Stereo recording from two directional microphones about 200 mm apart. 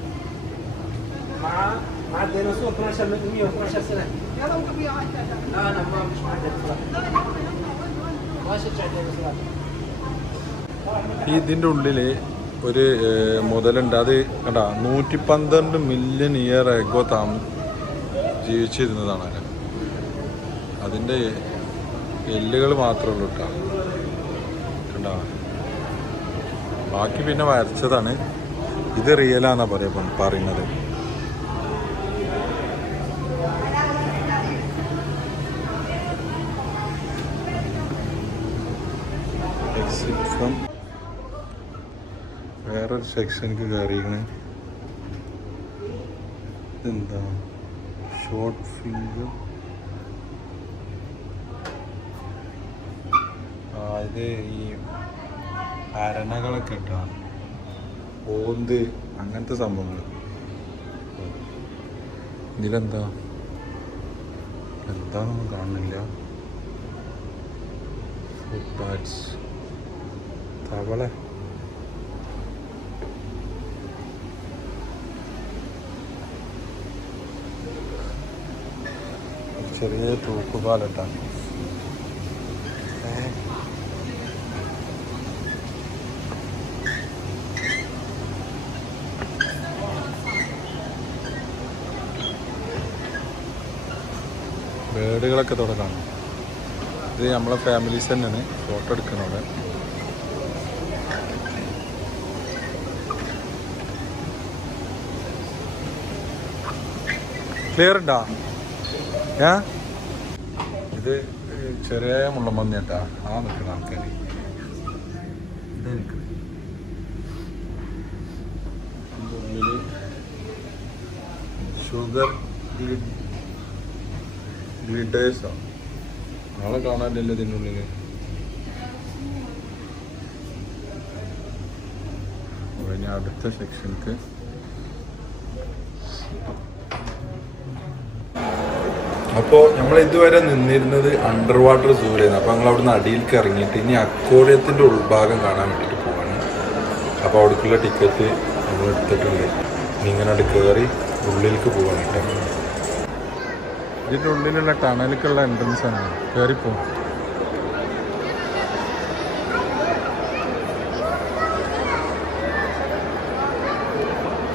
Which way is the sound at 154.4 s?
15° right (ahead or behind).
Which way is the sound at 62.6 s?
25° right (ahead or behind).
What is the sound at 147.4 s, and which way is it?
A man's voice, centre (ahead or behind).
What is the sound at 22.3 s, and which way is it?
Speech, 5° right (ahead or behind).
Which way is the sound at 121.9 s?
15° right (ahead or behind).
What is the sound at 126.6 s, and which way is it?
A man's voice, centre (ahead or behind).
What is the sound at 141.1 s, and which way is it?
A man's voice, centre (ahead or behind).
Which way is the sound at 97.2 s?
10° right (ahead or behind).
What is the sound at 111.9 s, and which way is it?
Speech, 10° right (ahead or behind).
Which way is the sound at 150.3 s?
Centre (ahead or behind).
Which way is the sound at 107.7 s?
10° right (ahead or behind).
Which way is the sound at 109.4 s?
15° right (ahead or behind).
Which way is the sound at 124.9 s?
15° right (ahead or behind).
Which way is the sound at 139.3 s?
Centre (ahead or behind).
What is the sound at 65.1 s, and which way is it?
Speech, 15° right (ahead or behind).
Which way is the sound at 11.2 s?
10° right (ahead or behind).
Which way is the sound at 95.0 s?
10° right (ahead or behind).